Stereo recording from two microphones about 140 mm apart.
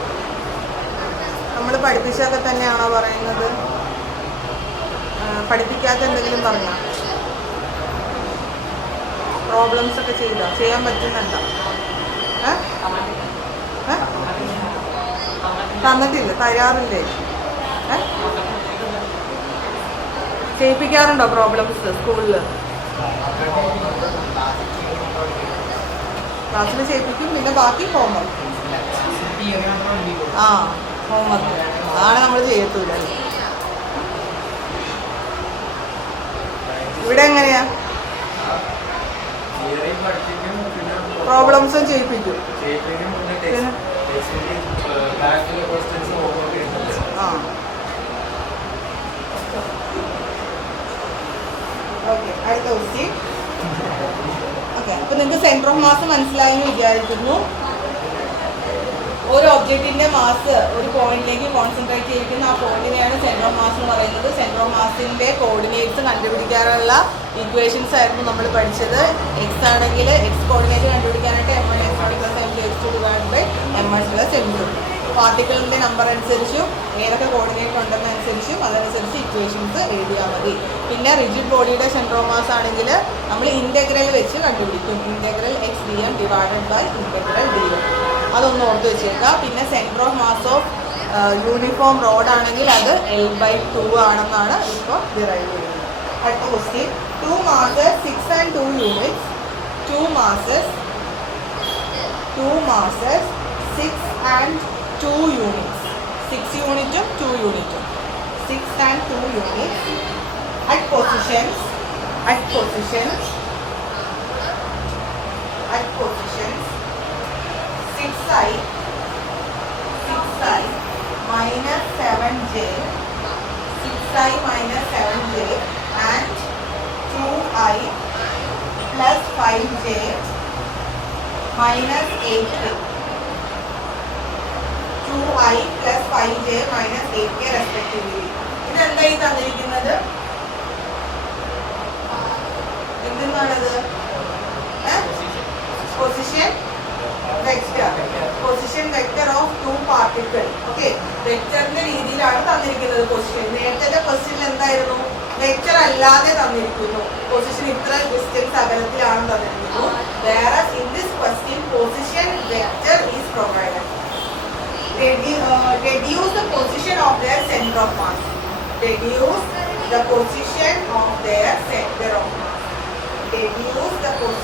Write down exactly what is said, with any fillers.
നമ്മൾ പഠിപ്പിച്ചൊക്കെ തന്നെയാണോ പറയുന്നത്? പഠിപ്പിക്കാത്ത എന്തെങ്കിലും പറഞ്ഞോ? പ്രോബ്ലംസ് ഒക്കെ ചെയ്തോ? ചെയ്യാൻ പറ്റുന്നുണ്ടോ? തന്നിട്ടില്ല, തയ്യാറില്ലേ? ചെയ്യിപ്പിക്കാറുണ്ടോ പ്രോബ്ലംസ് സ്കൂളിൽ? ക്ലാസ്സിൽ ചെയ്യിപ്പിക്കും, പിന്നെ ബാക്കി ഹോംവർക്ക്. ആ ഹോംവർക്ക് അതാണ് നമ്മൾ ചെയ്യത്തൂല. ഇവിടെ എങ്ങനെയാ? പ്രോബ്ലംസും ചെയ്യിപ്പിക്കും. ആ ഓക്കെ, അടുത്ത ക്വസ്റ്റ്യൻ. ഓക്കെ, അപ്പോൾ നിങ്ങൾക്ക് സെൻറ്റർ ഓഫ് മാസ് മനസ്സിലായെന്ന് വിചാരിക്കുന്നു. ഒരു ഒബ്ജക്റ്റിൻ്റെ മാസ് ഒരു പോയിന്റിലേക്ക് കോൺസെൻട്രേറ്റ് ചെയ്തിരിക്കുന്ന ആ പോയിന്റിനെയാണ് സെൻറ്റർ ഓഫ് മാസ് എന്ന് പറയുന്നത്. സെൻറ്റർ ഓഫ് മാസിൻ്റെ കോർഡിനേറ്റ്സ് കണ്ടുപിടിക്കാനുള്ള ഇക്വേഷൻസ് ആയിരുന്നു നമ്മൾ പഠിച്ചത്. എക്സ് ആണെങ്കിൽ എക്സ് കോർഡിനേറ്റ് കണ്ടുപിടിക്കാനായിട്ട് M one X one plus M to X to divide by M one plus M to. പാർട്ടിക്കിളിൻ്റെ number അനുസരിച്ചും ഏതൊക്കെ കോർഡിനേറ്റ് ഉണ്ടെന്നനുസരിച്ചും അതനുസരിച്ച് ഇക്വേഷൻസ് എഴുതിയാൽ മതി. പിന്നെ റിജിഡ് ബോഡിയുടെ സെൻറ്റർ ഓഫ് മാസ് ആണെങ്കിൽ നമ്മൾ ഇൻ്റഗ്രൽ വെച്ച് കണ്ടുപിടിക്കും. Integral X D M divided by integral D M. അതൊന്ന് ഓർത്ത് വെച്ചേക്കാം. പിന്നെ centre of mass of uniform road ആണെങ്കിൽ അത് എൽ ബൈ ടു ആണെന്നാണ് ഇപ്പോൾ ഡിറൈവ് ചെയ്യുന്നത്. അടുത്ത question. To masses six and to units to masses to masses six and to units six യൂണിറ്റും ടു യൂണിറ്റും six and to units at positions at positions at positions six i six i minus seven j six i minus seven j and two i plus five j minus eight k two i plus five j minus eight k respectively. ഇതെന്തായി തന്നിരിക്കുന്നത്? എന്തെന്നാണത്? Position vector position vector of two particle. Okay, വെക്റ്ററിന്റെ രീതിയിലാണ് തന്നിരിക്കുന്നത് position. നേരത്തെ question എന്തായിരുന്നു? Vector അല്ലാതെ തന്നിരിക്കുന്നു. Position ഇത്ര distance അകലത്തിലാണ് തന്നിരിക്കുന്നു. വേറെ in this question position vector is provided. Reduce the position of their center of mass. Reduce the position of their center of mass. Reduce the position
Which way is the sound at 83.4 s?
40° right (ahead or behind).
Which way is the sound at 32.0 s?
35° right (ahead or behind).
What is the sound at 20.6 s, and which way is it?
A woman's voice, 10° right (ahead or behind).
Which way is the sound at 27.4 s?
40° right (ahead or behind).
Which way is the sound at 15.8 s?
20° right (ahead or behind).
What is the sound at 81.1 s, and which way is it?
A woman's voice, 35° right (ahead or behind).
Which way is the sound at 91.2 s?
20° right (ahead or behind).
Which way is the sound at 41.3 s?
20° right (ahead or behind).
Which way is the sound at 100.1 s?
40° right (ahead or behind).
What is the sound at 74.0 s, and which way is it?
A woman's voice, 35° right (ahead or behind).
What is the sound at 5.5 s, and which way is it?
A woman's voice, 20° right (ahead or behind).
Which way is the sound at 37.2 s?
20° right (ahead or behind).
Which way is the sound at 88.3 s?
30° right (ahead or behind).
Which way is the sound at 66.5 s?
30° right (ahead or behind).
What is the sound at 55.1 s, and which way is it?
A woman's voice, 45° right (ahead or behind).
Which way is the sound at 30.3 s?
30° right (ahead or behind).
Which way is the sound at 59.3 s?
40° right (ahead or behind).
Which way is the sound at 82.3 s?
30° right (ahead or behind).